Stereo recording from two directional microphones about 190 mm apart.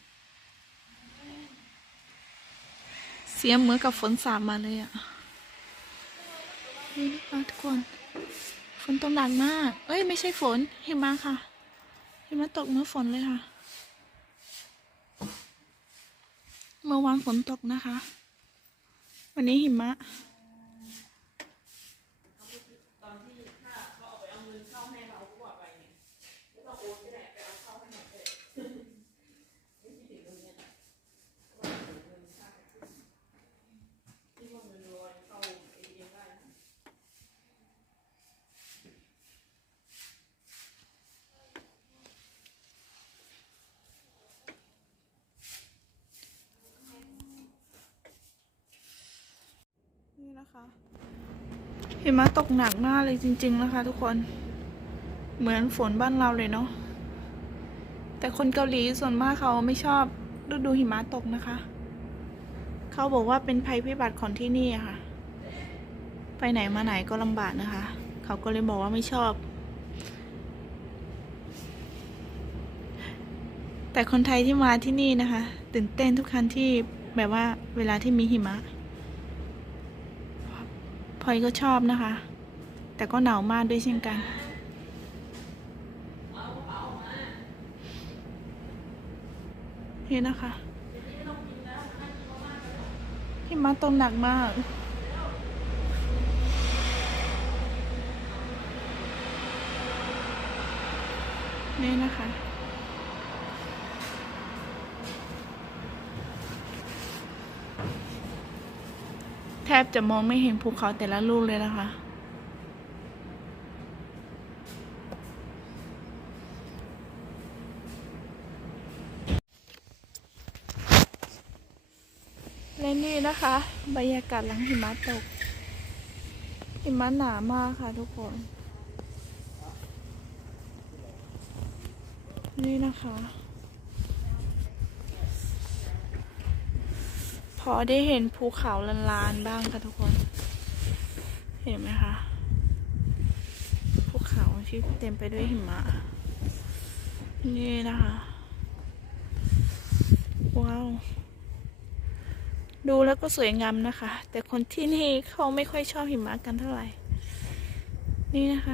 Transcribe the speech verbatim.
เสียงเหมือนกับฝนสาดมาเลยอ่ะนี่นะคะทุกคนฝนตกหนักมากเอ้ยไม่ใช่ฝนหิมะค่ะหิมะตกเหมือนฝนเลยค่ะเมื่อวานฝนตกนะคะวันนี้หิมะนี่นะคะหิมะตกหนักมากเลยจริงๆนะคะทุกคนเหมือนฝนบ้านเราเลยเนาะแต่คนเกาหลีส่วนมากเขาไม่ชอบฤดูหิมะตกนะคะเขาบอกว่าเป็นภัยพิบัติของที่นี่ค่ะไปไหนมาไหนก็ลำบากนะคะเขาก็เลยบอกว่าไม่ชอบแต่คนไทยที่มาที่นี่นะคะตื่นเต้นทุกครั้งที่แบบว่าเวลาที่มีหิมะพลอยก็ชอบนะคะแต่ก็หนาวมากด้วยเช่นกันนี่นะคะหิมะตกหนักมากนี่นะคะแทบจะมองไม่เห็นภูเขาแต่ละลูกเลยนะคะและนี่นะคะบรรยากาศหลังหิมะตกหิมะหนามากค่ะทุกคนนี่นะคะพอได้เห็นภูเขาลานๆบ้างค่ะทุกคนเห็นไหมคะภูเขาที่เต็มไปด้วยหิมะนี่นะคะว้าวดูแล้วก็สวยงามนะคะแต่คนที่นี่เขาไม่ค่อยชอบหิมะกันเท่าไหร่นี่นะคะ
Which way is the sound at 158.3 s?
Centre (ahead or behind).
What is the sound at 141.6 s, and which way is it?
A woman's voice, 10° right (ahead or behind).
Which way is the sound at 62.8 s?
5° right (ahead or behind).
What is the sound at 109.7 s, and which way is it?
A woman's voice, 5° right (ahead or behind).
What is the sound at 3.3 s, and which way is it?
Speech, centre (ahead or behind).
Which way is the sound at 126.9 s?
20° right (ahead or behind).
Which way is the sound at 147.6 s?
Centre (ahead or behind).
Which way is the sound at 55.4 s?
5° right (ahead or behind).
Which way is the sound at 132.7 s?
35° right (ahead or behind).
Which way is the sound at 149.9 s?
15° left (ahead or behind).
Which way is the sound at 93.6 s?
15° right (ahead or behind).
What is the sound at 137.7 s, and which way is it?
A woman's voice, centre (ahead or behind).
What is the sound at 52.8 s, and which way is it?
A woman's voice, 10° right (ahead or behind).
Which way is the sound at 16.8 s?
5° right (ahead or behind).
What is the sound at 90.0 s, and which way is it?
A woman's voice, 5° right (ahead or behind).